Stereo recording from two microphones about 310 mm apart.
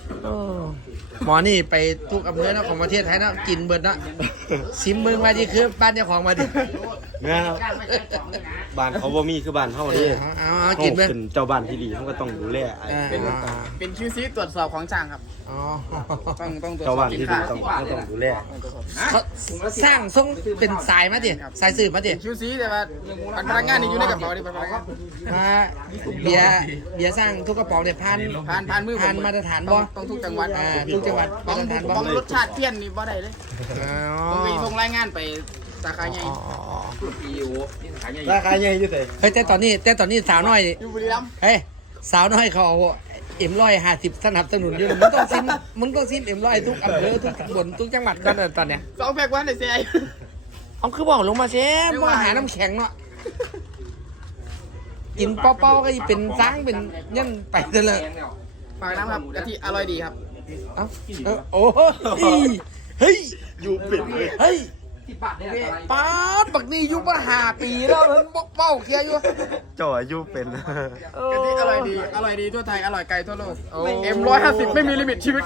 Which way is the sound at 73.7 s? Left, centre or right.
Centre.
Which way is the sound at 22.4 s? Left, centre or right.
Centre.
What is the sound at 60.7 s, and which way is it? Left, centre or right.
Speech, right.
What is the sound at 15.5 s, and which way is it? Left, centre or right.
A man's voice, right.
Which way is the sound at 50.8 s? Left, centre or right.
Right.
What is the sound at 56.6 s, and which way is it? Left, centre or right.
Speech, right.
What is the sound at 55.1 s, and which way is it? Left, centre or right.
A man's voice, right.